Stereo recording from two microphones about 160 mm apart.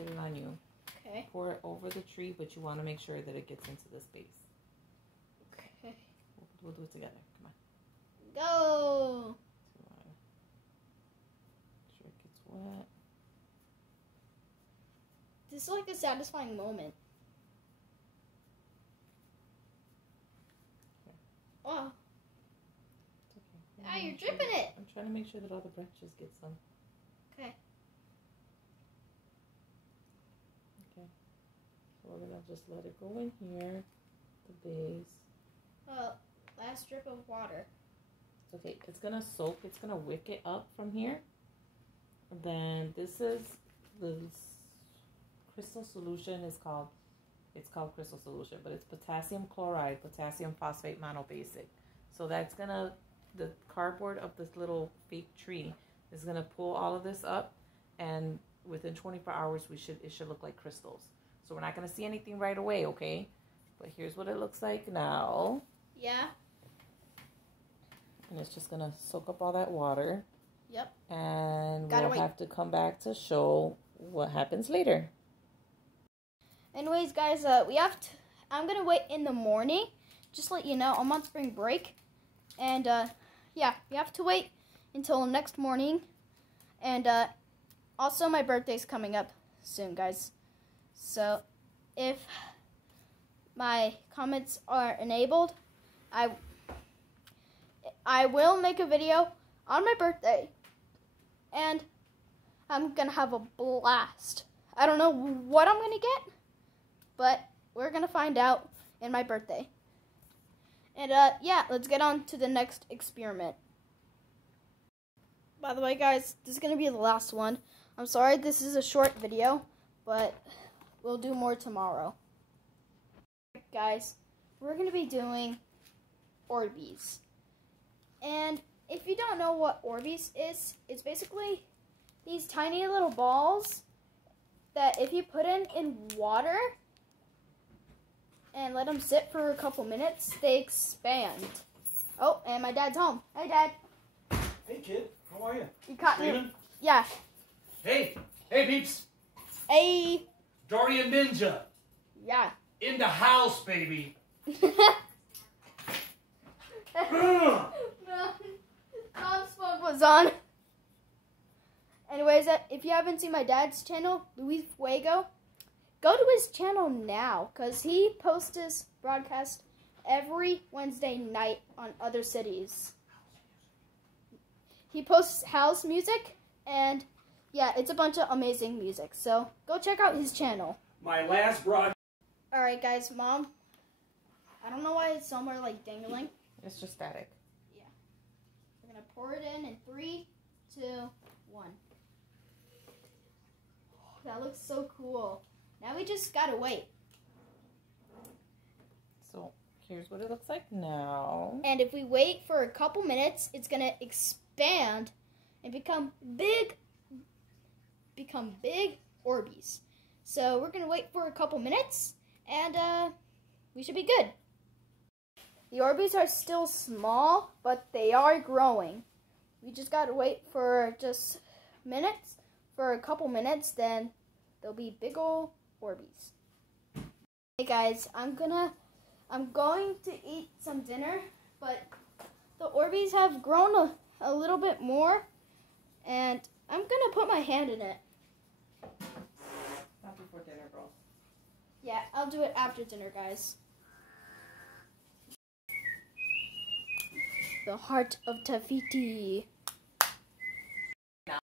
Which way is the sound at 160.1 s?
10° right (ahead or behind).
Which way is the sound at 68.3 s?
35° left (ahead or behind).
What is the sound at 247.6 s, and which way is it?
Speech, 20° right (ahead or behind).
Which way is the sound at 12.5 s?
35° left (ahead or behind).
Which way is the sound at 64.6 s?
20° left (ahead or behind).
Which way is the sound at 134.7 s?
15° right (ahead or behind).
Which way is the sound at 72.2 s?
35° left (ahead or behind).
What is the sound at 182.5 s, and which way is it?
A woman's voice, 60° right (ahead or behind).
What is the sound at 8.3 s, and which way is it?
Babbling, 40° right (ahead or behind).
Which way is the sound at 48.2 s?
35° left (ahead or behind).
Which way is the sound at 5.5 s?
45° right (ahead or behind).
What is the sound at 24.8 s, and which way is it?
Speech, 35° left (ahead or behind).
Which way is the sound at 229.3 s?
20° right (ahead or behind).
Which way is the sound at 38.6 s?
30° left (ahead or behind).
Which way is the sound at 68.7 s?
35° left (ahead or behind).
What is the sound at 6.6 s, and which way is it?
Speech, 35° left (ahead or behind).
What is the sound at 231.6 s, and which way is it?
A woman's voice, 25° right (ahead or behind).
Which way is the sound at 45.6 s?
35° left (ahead or behind).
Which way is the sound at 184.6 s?
45° right (ahead or behind).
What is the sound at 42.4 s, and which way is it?
Speech, 35° left (ahead or behind).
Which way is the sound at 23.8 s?
45° right (ahead or behind).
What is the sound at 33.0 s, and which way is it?
Speech, 25° left (ahead or behind).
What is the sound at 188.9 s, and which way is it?
A child's voice, 35° right (ahead or behind).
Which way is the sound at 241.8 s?
35° right (ahead or behind).